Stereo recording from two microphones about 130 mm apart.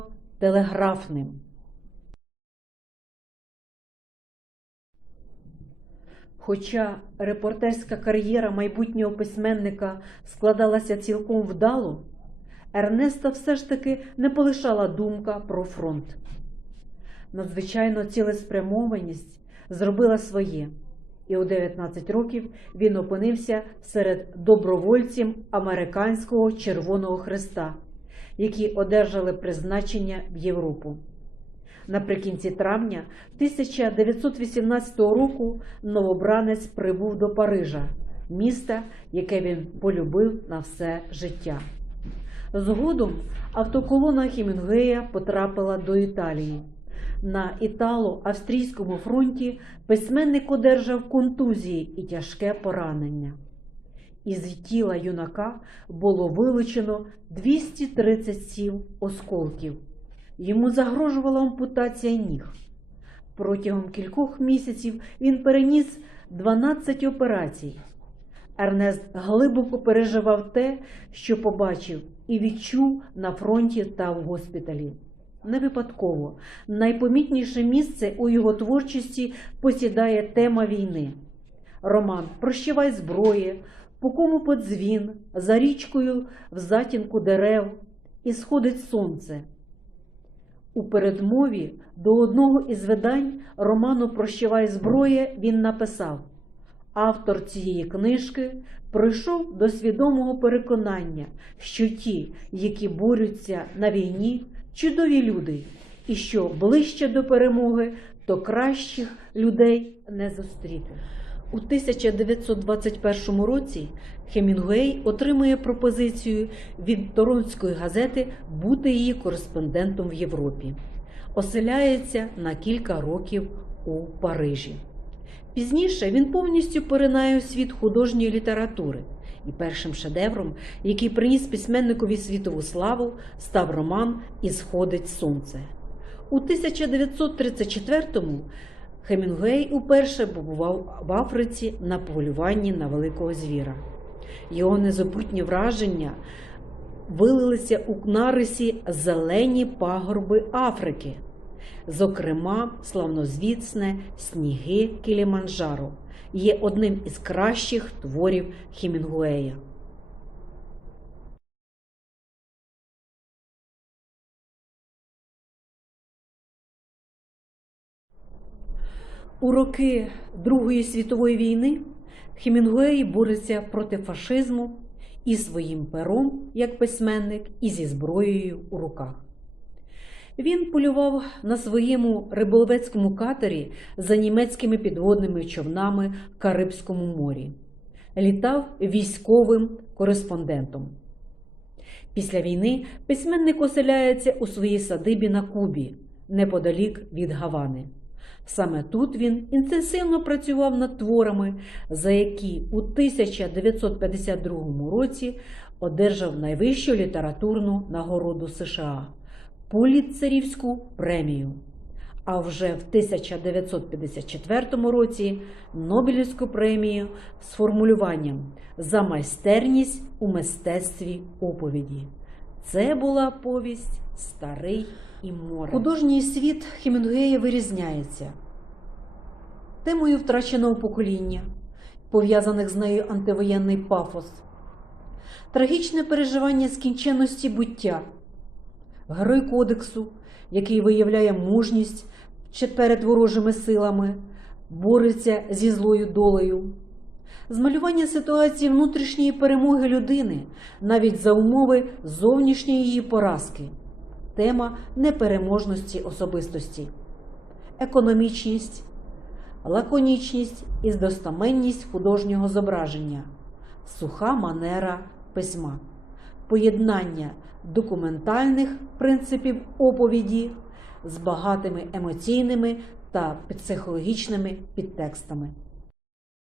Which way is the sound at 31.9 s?
5° right (ahead or behind).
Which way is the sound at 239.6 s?
25° right (ahead or behind).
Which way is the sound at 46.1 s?
Centre (ahead or behind).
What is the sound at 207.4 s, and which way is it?
A man's voice, centre (ahead or behind).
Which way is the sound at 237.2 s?
30° right (ahead or behind).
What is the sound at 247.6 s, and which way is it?
A woman's voice, 30° right (ahead or behind).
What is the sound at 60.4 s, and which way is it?
A woman's voice, 5° right (ahead or behind).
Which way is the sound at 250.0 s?
25° right (ahead or behind).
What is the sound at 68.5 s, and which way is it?
A woman's voice, 5° right (ahead or behind).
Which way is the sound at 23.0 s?
5° right (ahead or behind).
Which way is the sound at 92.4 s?
5° right (ahead or behind).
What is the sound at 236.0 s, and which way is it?
A woman's voice, 30° right (ahead or behind).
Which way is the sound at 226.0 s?
30° right (ahead or behind).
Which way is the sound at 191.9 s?
Centre (ahead or behind).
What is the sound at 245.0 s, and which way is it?
A woman's voice, 30° right (ahead or behind).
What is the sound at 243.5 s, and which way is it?
A woman's voice, 25° right (ahead or behind).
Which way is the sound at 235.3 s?
30° right (ahead or behind).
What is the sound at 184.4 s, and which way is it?
A woman's voice, centre (ahead or behind).